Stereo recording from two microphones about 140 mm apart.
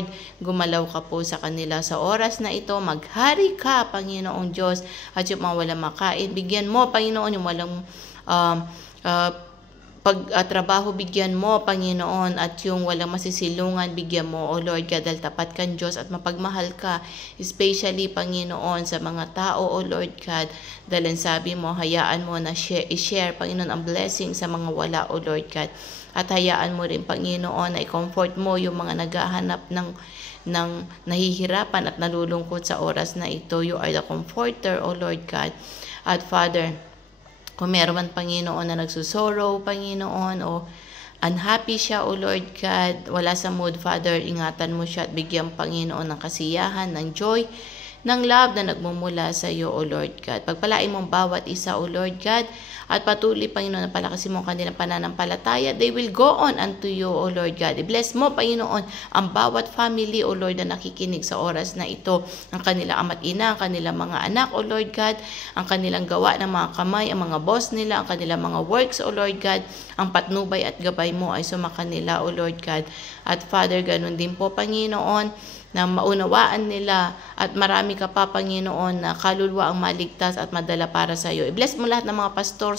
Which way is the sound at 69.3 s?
60° left (ahead or behind).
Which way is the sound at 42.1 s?
60° left (ahead or behind).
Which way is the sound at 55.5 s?
60° left (ahead or behind).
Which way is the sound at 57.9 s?
5° right (ahead or behind).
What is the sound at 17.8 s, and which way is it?
Speech, 60° left (ahead or behind).